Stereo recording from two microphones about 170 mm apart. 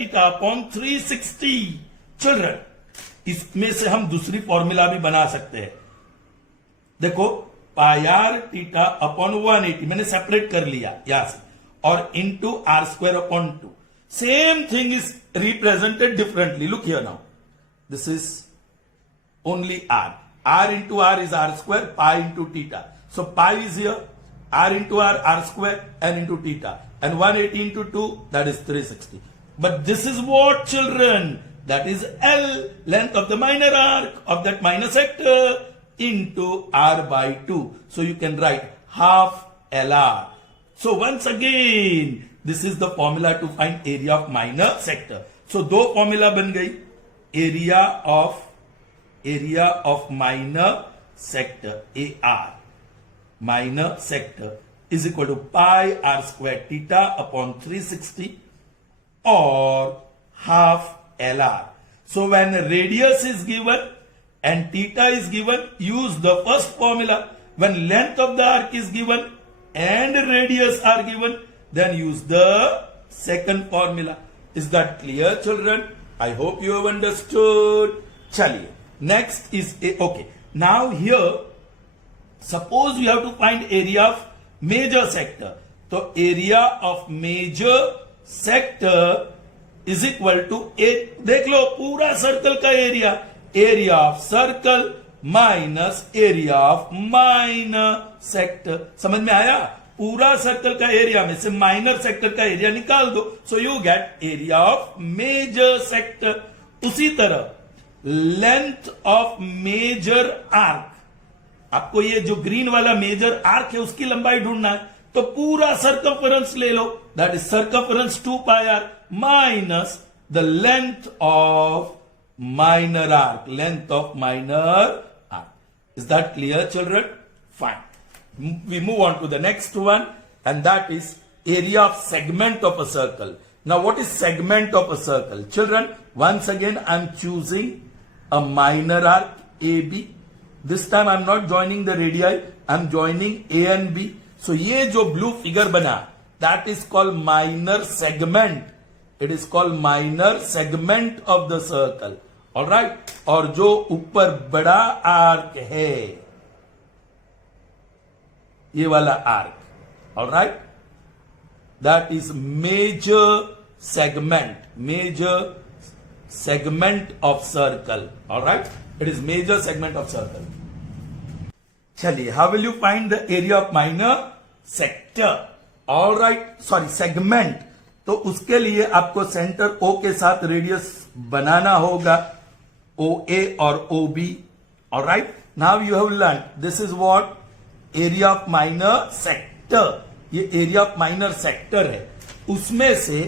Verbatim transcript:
Upon three sixty children. इसमें से हम दूसरी फॉर्मूला भी बना सकते हैं। देखो पाई are theta upon one eighty मैंने सेपरेट कर लिया यहां से, और into are square upon two. Same thing is represented differently. Look here now, this is only are, are into are is are square, pi into theta. So pi is here, are into are, are square, N into theta, and one eighty into two, that is three sixty. But this is what, children? That is L, length of the minor arc of that minor sector, into R by two. So you can write half L R. So once again, this is the formula to find area of minor sector. So दो formula बन गई, area of area of minor sector, A R, minor sector, is equal to pi r square theta upon three sixty or half L R. So when radius is given and theta is given, use the first formula. When length of the arc is given and radius are given, then use the second formula. Is that clear, children? I hope you have understood. Chaliye. Next is a, okay. Now here, suppose we have to find area of major sector. So area of major sector is equal to a, देख लो पूरा circle का area, area of circle minus area of minor sector. समझ में आया? पूरा circle का area में से माइनर सेक्टर का एरिया निकाल दो, so you get area of major sector. उसी तरह लेंथ ऑफ मेजर आर्क, आपको ये जो ग्रीन वाला मेजर आर्क है उसकी लंबाई ढूंढना है, तो पूरा सर्कमफरेंस ले लो, that is circumference to pi are minus the length of minor arc, length of minor arc. Is that clear, children? Fine. We move on to the next one, and that is area of segment of a circle. Now what is segment of a circle, children? Once again I am choosing a minor arc A B. This time I am not joining the radii, I am joining A and B. So ये जो blue figure बना, that is called minor segment. It is called minor segment of the circle. All right? और जो ऊपर बड़ा arc है, ये वाला arc. All right? That is major segment. Major segment of circle. All right? It is major segment of circle. Chaliye, how will you find the area of minor sector? All right, sorry, segment. तो उसके लिए आपको centre O के साथ radius बनाना होगा, O A और O B. All right. Now you have learned this is what area of minor sector. ये area of minor sector है, उसमें से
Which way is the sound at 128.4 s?
35° right (ahead or behind).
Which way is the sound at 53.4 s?
50° right (ahead or behind).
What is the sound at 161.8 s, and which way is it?
Speech, 30° right (ahead or behind).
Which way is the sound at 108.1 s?
40° right (ahead or behind).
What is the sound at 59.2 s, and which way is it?
A man's voice, 50° right (ahead or behind).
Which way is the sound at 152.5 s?
40° right (ahead or behind).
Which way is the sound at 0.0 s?
50° right (ahead or behind).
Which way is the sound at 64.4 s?
50° right (ahead or behind).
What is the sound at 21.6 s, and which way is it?
A man's voice, 25° right (ahead or behind).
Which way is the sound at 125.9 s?
40° right (ahead or behind).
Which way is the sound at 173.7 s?
35° right (ahead or behind).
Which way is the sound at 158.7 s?
30° right (ahead or behind).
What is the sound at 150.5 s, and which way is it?
Speech, 30° right (ahead or behind).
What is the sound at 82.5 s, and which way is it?
A man's voice, 45° right (ahead or behind).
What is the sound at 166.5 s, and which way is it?
Speech, 35° right (ahead or behind).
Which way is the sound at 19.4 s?
30° right (ahead or behind).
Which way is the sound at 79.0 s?
40° right (ahead or behind).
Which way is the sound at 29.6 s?
40° right (ahead or behind).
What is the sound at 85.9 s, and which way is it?
A man's voice, 45° right (ahead or behind).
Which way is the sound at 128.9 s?
40° right (ahead or behind).